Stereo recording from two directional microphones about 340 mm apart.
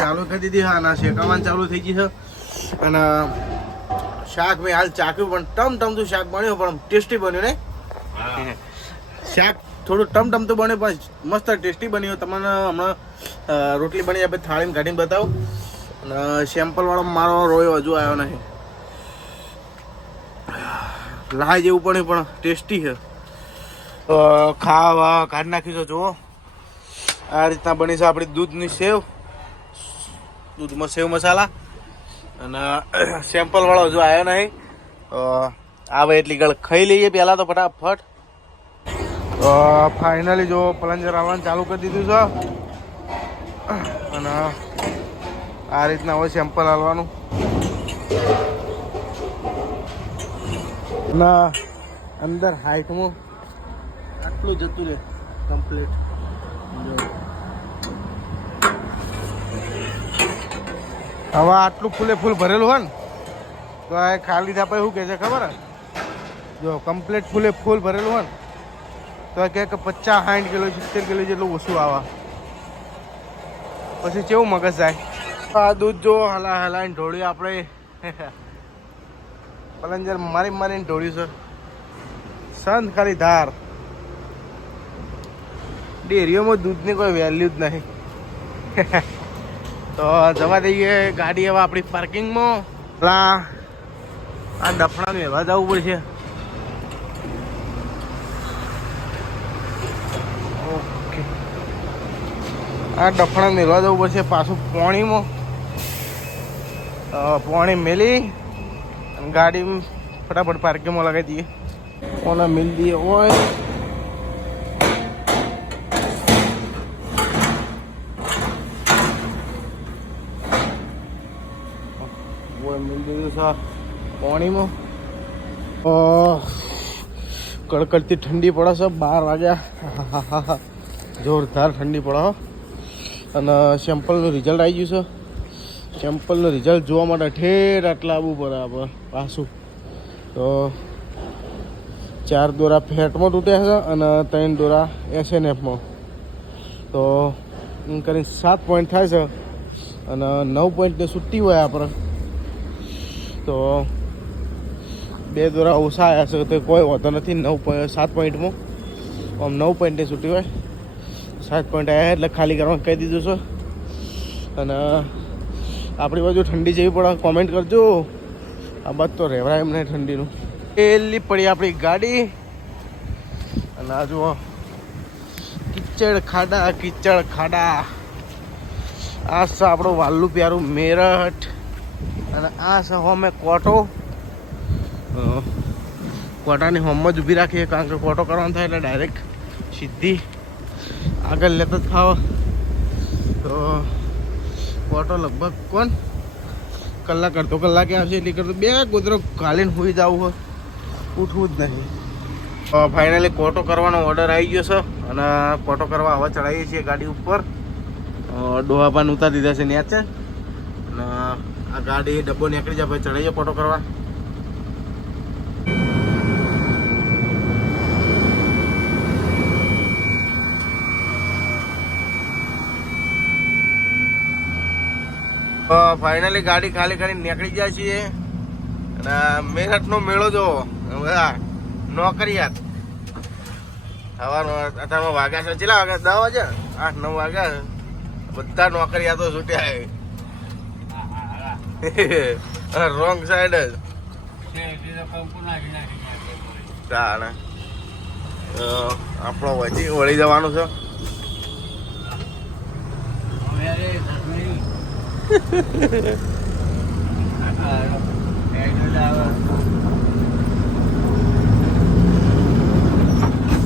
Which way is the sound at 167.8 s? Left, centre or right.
Centre.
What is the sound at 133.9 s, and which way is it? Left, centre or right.
A man's voice, centre.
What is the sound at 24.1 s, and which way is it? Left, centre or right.
Speech, centre.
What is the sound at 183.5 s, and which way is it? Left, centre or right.
Speech, centre.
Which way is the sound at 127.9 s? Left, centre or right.
Centre.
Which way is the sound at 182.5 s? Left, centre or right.
Centre.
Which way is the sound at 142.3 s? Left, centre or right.
Centre.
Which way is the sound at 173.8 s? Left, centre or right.
Centre.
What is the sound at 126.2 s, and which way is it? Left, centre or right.
Speech, centre.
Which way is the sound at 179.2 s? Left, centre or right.
Centre.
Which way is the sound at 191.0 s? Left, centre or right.
Centre.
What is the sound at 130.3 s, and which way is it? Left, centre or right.
Speech, centre.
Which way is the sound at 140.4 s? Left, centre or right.
Centre.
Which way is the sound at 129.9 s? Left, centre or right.
Centre.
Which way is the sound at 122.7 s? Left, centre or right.
Centre.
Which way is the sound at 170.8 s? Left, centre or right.
Centre.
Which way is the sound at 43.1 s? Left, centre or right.
Centre.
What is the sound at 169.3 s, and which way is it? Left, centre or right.
Speech, centre.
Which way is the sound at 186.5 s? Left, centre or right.
Centre.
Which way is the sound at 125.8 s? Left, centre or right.
Centre.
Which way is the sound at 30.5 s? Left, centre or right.
Centre.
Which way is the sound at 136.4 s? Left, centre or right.
Centre.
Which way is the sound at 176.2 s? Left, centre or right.
Centre.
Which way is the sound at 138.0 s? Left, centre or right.
Centre.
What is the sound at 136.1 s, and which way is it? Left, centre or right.
Speech, centre.